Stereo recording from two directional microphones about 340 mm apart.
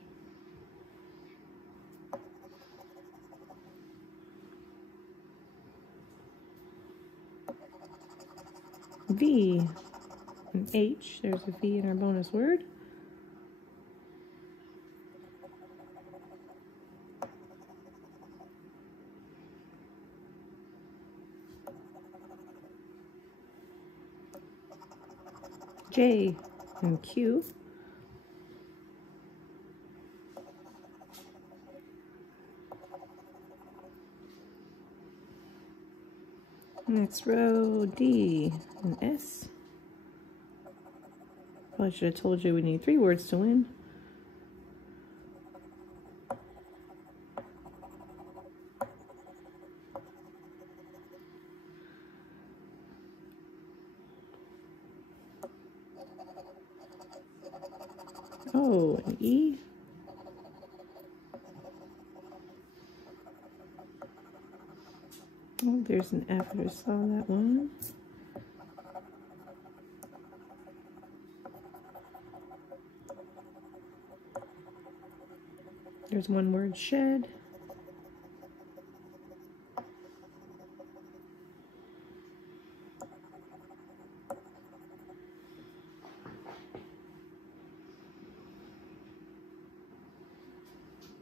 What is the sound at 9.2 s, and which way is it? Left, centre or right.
Speech, centre.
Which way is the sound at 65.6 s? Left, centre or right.
Centre.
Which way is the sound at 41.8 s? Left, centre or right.
Centre.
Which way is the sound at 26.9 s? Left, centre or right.
Left.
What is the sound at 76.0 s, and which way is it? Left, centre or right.
Speech, left.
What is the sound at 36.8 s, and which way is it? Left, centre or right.
Speech, left.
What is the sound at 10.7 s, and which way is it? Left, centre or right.
Speech, centre.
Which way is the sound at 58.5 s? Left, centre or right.
Left.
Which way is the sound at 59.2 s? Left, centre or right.
Centre.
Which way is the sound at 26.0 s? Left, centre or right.
Centre.